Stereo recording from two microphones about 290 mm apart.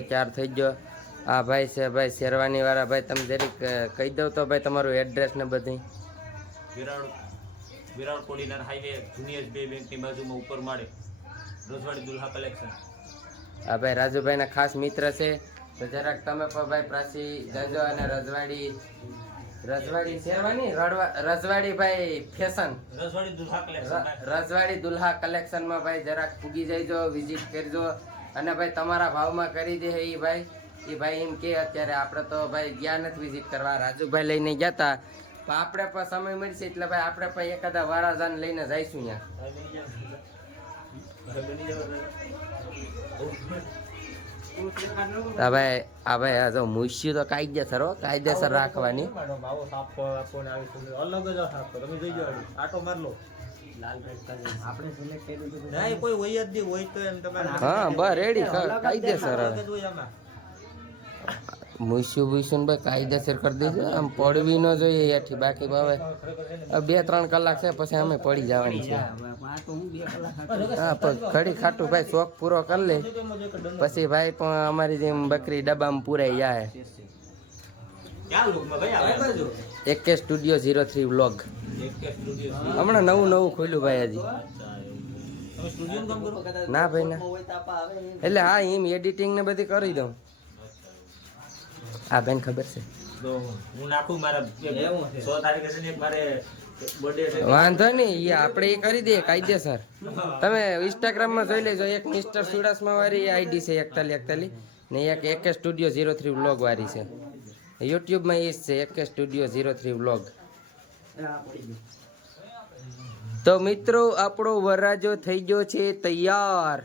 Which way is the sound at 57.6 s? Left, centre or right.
Centre.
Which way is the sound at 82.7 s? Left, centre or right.
Centre.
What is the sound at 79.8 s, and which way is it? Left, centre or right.
Speech, centre.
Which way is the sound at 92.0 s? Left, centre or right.
Centre.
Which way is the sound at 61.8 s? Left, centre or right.
Centre.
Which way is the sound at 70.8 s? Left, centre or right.
Centre.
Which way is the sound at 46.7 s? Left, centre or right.
Centre.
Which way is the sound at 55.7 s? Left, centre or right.
Centre.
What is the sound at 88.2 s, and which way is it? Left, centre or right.
Speech, centre.